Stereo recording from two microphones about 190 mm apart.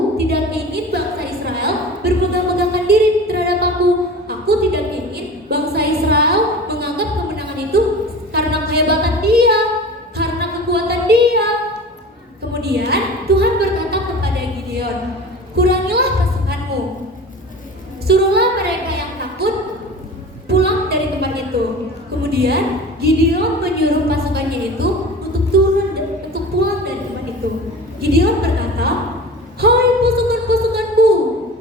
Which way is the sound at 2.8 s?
55° right (ahead or behind).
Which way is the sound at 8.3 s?
55° right (ahead or behind).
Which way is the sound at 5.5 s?
55° right (ahead or behind).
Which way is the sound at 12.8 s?
55° right (ahead or behind).